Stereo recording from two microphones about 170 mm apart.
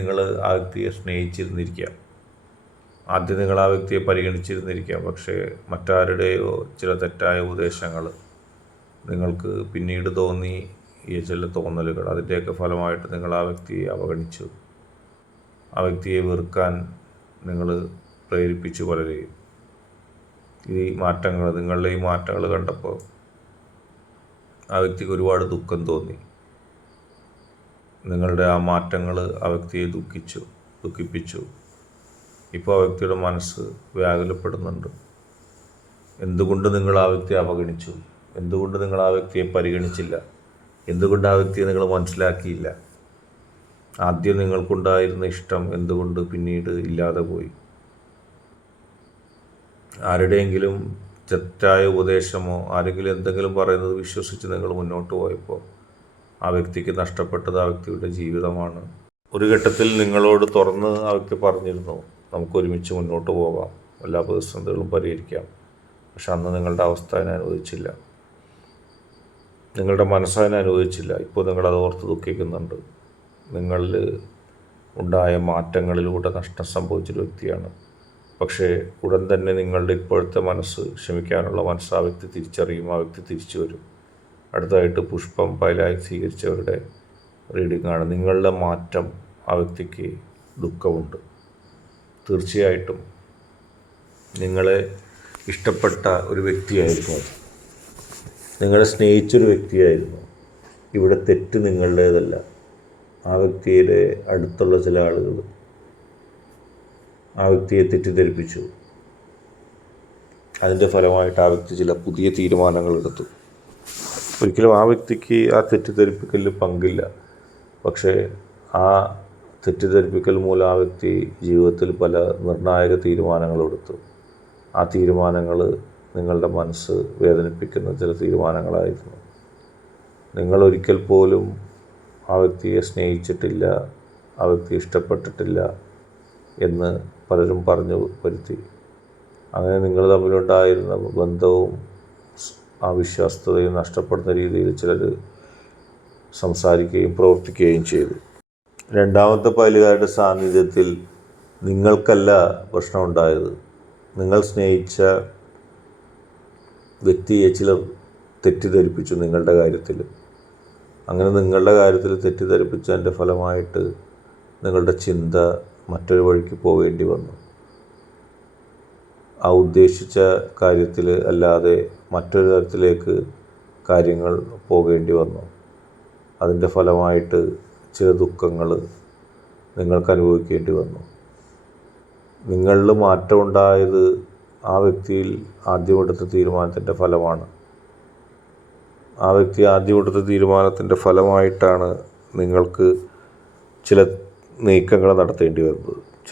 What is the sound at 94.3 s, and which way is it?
Speech, 10° right (ahead or behind).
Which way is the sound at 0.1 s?
5° right (ahead or behind).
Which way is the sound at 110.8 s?
70° left (ahead or behind).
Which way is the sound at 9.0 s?
5° right (ahead or behind).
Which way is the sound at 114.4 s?
5° left (ahead or behind).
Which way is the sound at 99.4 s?
50° left (ahead or behind).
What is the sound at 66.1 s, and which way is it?
A man's voice, centre (ahead or behind).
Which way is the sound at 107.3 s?
60° left (ahead or behind).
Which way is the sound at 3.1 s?
5° right (ahead or behind).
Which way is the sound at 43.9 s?
5° right (ahead or behind).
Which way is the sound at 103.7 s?
55° left (ahead or behind).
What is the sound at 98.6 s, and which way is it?
Speech, 70° left (ahead or behind).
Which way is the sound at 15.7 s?
5° right (ahead or behind).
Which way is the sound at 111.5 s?
35° left (ahead or behind).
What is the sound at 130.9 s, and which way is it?
Speech, 25° left (ahead or behind).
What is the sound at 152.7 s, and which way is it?
Speech, 20° left (ahead or behind).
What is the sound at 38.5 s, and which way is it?
Speech, 5° right (ahead or behind).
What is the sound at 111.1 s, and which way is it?
Speech, 50° left (ahead or behind).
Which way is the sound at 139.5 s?
25° left (ahead or behind).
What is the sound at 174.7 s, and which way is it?
Speech, 20° left (ahead or behind).